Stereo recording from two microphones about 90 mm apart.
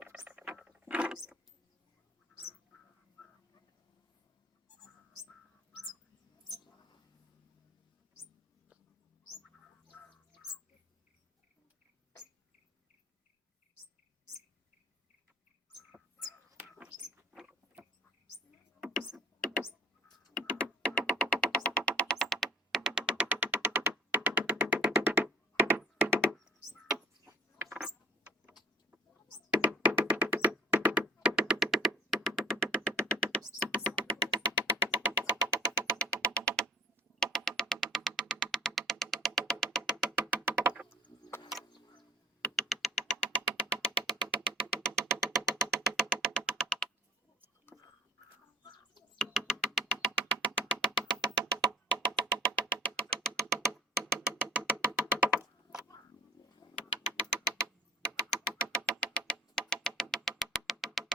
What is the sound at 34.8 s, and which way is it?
Music, 25° right (ahead or behind).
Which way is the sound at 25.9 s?
25° right (ahead or behind).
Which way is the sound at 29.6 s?
15° right (ahead or behind).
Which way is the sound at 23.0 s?
15° right (ahead or behind).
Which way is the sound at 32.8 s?
15° left (ahead or behind).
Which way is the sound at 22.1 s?
5° left (ahead or behind).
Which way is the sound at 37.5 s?
5° left (ahead or behind).